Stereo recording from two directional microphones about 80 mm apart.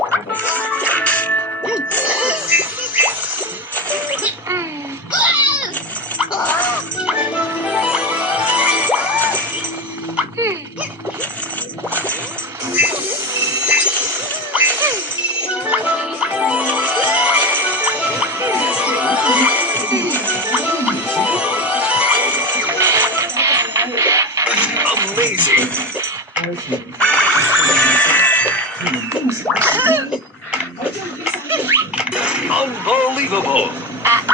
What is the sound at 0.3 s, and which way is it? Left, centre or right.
Music, centre.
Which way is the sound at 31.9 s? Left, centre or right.
Centre.